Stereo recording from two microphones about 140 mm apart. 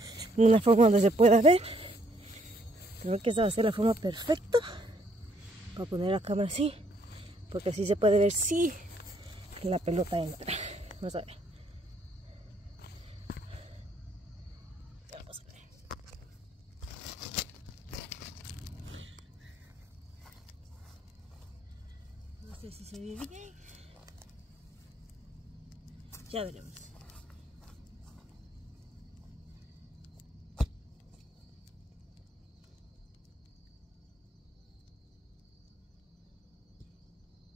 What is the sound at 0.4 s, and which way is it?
Speech, 45° right (ahead or behind).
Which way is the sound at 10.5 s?
50° right (ahead or behind).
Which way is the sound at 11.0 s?
45° right (ahead or behind).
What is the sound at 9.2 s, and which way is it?
Speech, 40° right (ahead or behind).